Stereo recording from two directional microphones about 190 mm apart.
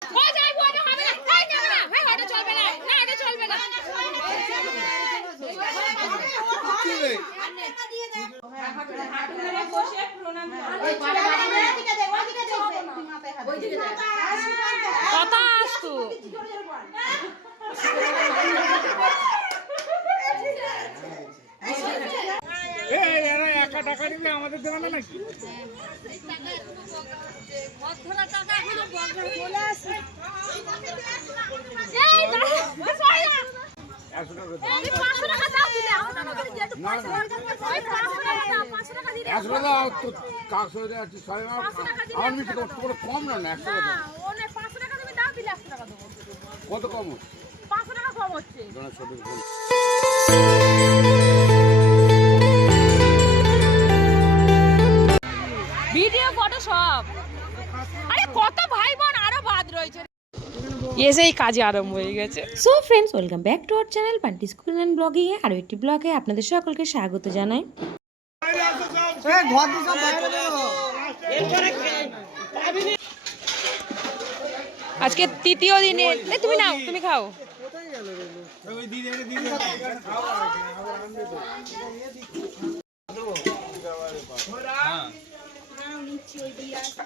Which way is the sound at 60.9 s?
5° left (ahead or behind).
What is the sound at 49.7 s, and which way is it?
Music, centre (ahead or behind).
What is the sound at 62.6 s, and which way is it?
A woman's voice, 35° right (ahead or behind).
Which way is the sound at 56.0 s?
20° left (ahead or behind).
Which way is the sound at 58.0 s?
15° left (ahead or behind).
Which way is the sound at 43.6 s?
10° right (ahead or behind).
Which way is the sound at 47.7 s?
10° right (ahead or behind).